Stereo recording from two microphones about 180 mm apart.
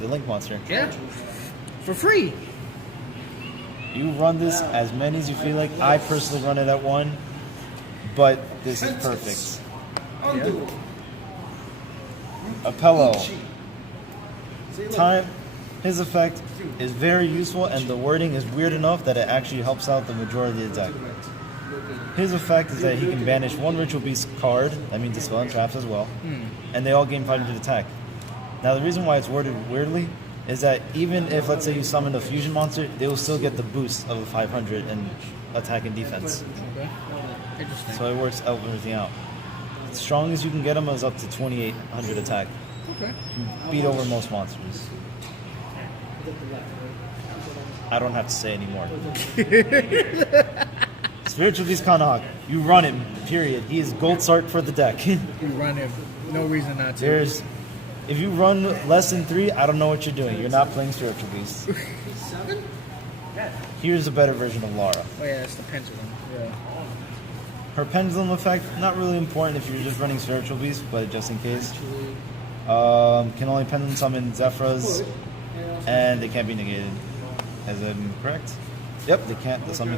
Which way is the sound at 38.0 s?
35° right (ahead or behind).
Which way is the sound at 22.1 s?
35° right (ahead or behind).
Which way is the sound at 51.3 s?
35° right (ahead or behind).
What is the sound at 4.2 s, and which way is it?
Speech, 35° right (ahead or behind).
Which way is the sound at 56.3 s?
55° left (ahead or behind).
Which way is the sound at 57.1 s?
35° right (ahead or behind).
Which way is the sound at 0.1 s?
40° right (ahead or behind).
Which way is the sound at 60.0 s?
40° right (ahead or behind).